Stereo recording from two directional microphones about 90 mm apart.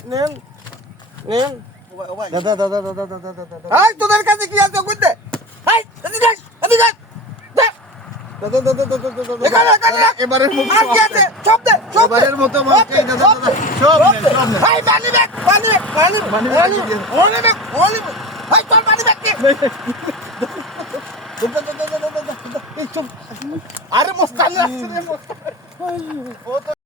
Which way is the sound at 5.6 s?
25° right (ahead or behind).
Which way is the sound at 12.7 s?
40° right (ahead or behind).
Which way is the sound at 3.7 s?
25° right (ahead or behind).